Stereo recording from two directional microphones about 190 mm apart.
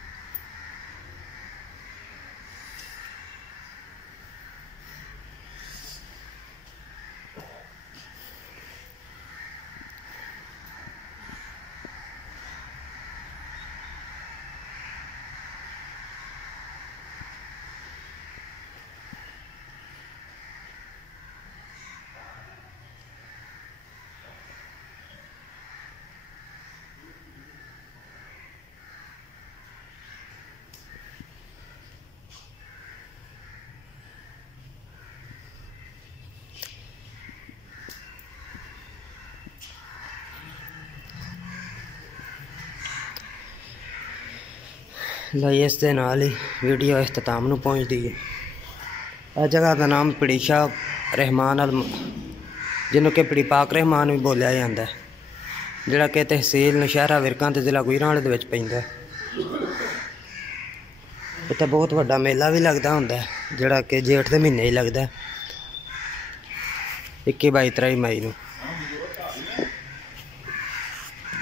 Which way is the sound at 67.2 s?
5° right (ahead or behind).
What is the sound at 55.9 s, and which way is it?
Speech, 5° right (ahead or behind).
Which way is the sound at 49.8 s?
5° right (ahead or behind).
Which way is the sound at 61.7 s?
25° right (ahead or behind).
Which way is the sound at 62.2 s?
5° right (ahead or behind).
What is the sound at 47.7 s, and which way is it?
Speech, 5° right (ahead or behind).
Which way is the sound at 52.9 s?
5° right (ahead or behind).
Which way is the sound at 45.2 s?
5° right (ahead or behind).